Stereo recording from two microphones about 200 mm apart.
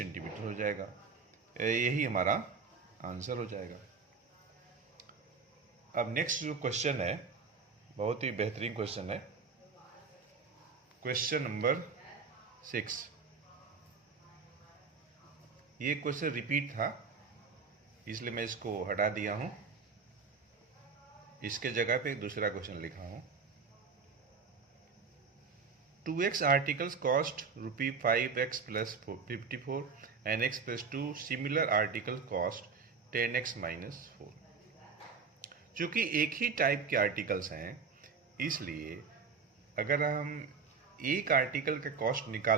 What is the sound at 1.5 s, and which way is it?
Speech, 40° right (ahead or behind).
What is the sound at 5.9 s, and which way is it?
Speech, 45° right (ahead or behind).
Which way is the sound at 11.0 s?
45° right (ahead or behind).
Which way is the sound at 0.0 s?
40° right (ahead or behind).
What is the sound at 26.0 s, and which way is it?
Speech, 45° right (ahead or behind).